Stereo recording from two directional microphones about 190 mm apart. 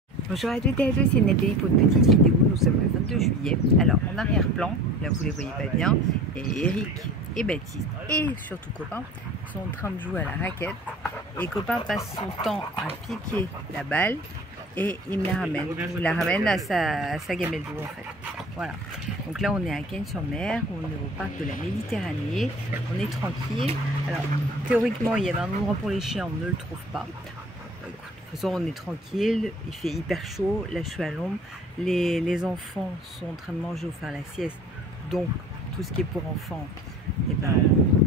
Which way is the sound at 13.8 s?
10° left (ahead or behind).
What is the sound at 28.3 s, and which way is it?
Speech, centre (ahead or behind).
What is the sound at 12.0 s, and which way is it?
Speech, 25° left (ahead or behind).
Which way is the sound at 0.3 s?
Centre (ahead or behind).